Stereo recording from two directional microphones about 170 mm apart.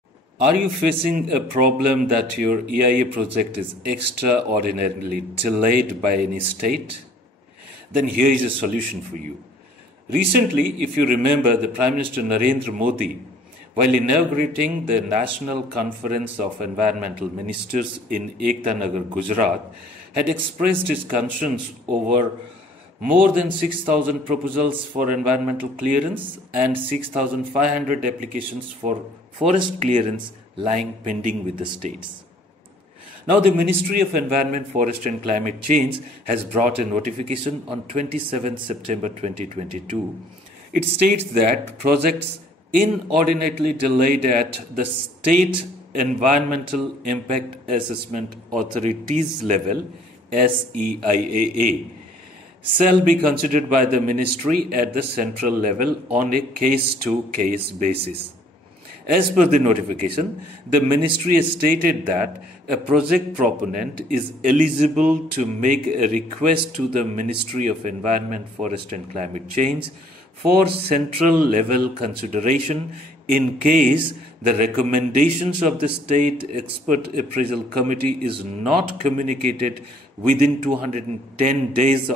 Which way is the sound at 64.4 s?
50° right (ahead or behind).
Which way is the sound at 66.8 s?
Centre (ahead or behind).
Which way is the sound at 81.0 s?
40° right (ahead or behind).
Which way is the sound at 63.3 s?
5° right (ahead or behind).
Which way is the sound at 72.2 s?
45° right (ahead or behind).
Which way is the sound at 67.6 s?
45° right (ahead or behind).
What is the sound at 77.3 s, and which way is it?
A man's voice, 40° right (ahead or behind).